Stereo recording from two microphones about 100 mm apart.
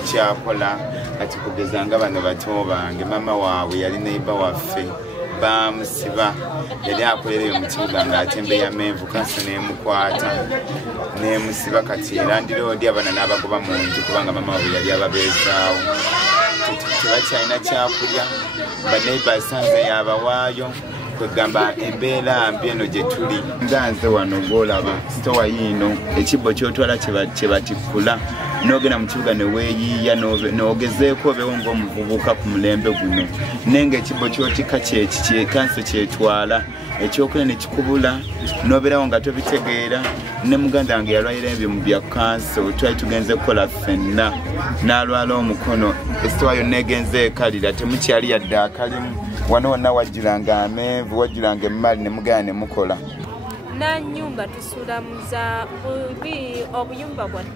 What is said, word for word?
kyakola kati kugeza nga bano bato bange mama waabwe yali neighbor waffe bamusiba yali akolereyo mu kibuga ng'atembe ya menvu kansa n'emukwata n'emusiba kati landiroodi abana n'abagoba mu nju kubanga mama waabwe yali ababeezaawo tebakyalina kyakulya baneighbor sanze yabawaayo kwegamba embeera mbi eno gye tuli nga nze wano gw'olaba sitowa yiino ekibbo kyotwala kyebatikkula n'ogenda mu kibuga ne weeyiiya n'ogezeeko obeewo ng'omuvubuka ku mulembe guno naye ng'ekibbo kyotikka kanso kyetwala ekyokula ne kikubula n'obeerawo nga tobitegeera ne muganda wange yalwalira ebyemu bya kanso twali tugenze kukola ffenna n'alwala omukono esitowa yonna egenze ekalira temukyali yadde akalimu wano wonna wajjulanga amenvu wajjulanga emmali ne mugana ne mukola na nyumba tusulamuza obubi obuyumba bwa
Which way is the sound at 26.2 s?
5° right (ahead or behind).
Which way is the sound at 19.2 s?
10° right (ahead or behind).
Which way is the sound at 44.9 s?
5° right (ahead or behind).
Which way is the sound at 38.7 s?
5° right (ahead or behind).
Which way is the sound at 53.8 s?
Centre (ahead or behind).